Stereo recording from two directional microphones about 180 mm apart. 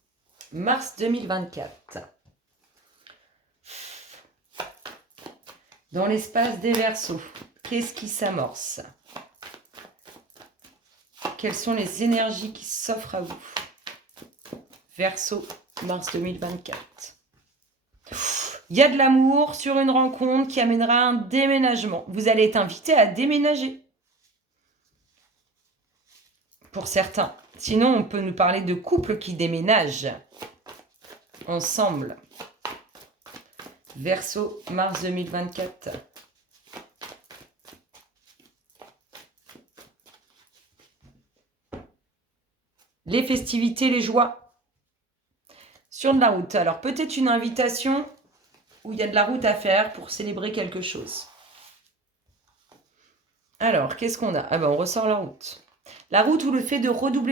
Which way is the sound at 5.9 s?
50° right (ahead or behind).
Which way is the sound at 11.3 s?
45° right (ahead or behind).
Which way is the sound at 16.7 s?
20° right (ahead or behind).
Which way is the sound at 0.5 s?
40° right (ahead or behind).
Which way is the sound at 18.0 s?
45° right (ahead or behind).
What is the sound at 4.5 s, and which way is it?
Chopping, 25° right (ahead or behind).